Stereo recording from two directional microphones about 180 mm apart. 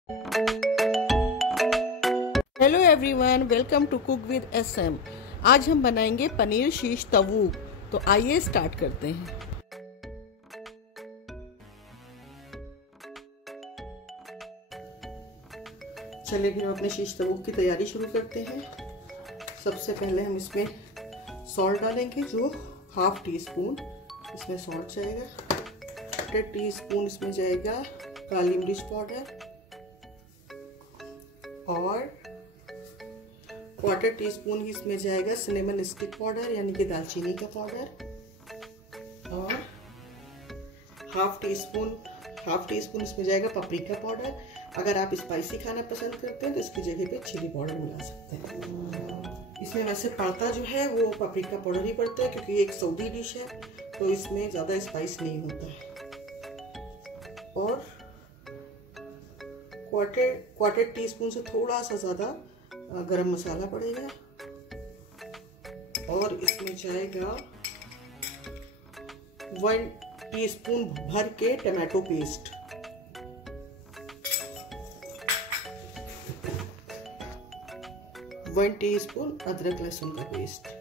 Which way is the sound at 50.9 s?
Centre (ahead or behind).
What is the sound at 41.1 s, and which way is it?
Speech, centre (ahead or behind).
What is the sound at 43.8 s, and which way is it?
Speech, centre (ahead or behind).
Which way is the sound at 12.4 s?
Centre (ahead or behind).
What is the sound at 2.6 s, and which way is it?
A woman's voice, 50° left (ahead or behind).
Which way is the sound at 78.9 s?
Centre (ahead or behind).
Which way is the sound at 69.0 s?
Centre (ahead or behind).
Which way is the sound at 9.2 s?
Centre (ahead or behind).